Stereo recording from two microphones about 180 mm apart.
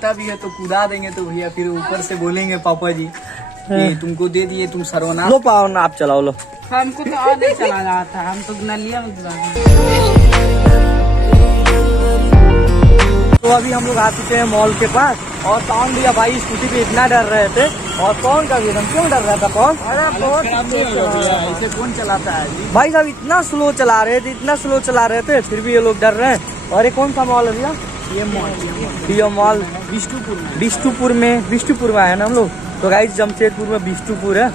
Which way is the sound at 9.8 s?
Centre (ahead or behind).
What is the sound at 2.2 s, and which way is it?
Speech, 20° left (ahead or behind).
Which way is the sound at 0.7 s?
20° left (ahead or behind).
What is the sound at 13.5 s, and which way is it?
Speech, 20° left (ahead or behind).